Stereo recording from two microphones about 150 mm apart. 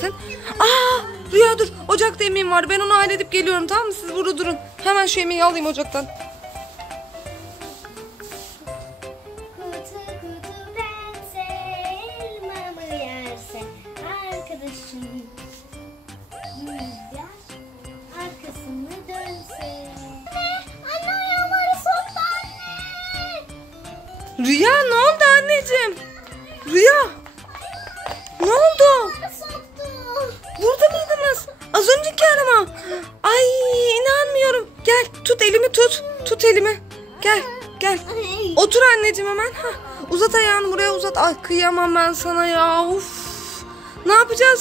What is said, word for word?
Aa Rüya dur. Ocakta yemeğim var. Ben onu halledip geliyorum, tamam mı? Siz burada durun. Hemen şu yemeği alayım ocaktan. Kutu kutu bense, elmamı yerse arkadaşım rüzgar arkasını dönse. Anne ayağımı soktu anne. Rüya ne oldu anneciğim? Rüya ne oldu? Burada mıydınız? Az önceki arama. Ay inanmıyorum. Gel tut elimi tut. Tut elimi. Gel gel. Otur anneciğim hemen. Hah. Uzat ayağını buraya uzat. Ay kıyamam ben sana ya. Uf. Ne yapacağız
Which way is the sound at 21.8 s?
20° left (ahead or behind).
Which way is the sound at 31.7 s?
Centre (ahead or behind).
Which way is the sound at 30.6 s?
5° right (ahead or behind).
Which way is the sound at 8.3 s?
Centre (ahead or behind).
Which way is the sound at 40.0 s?
25° left (ahead or behind).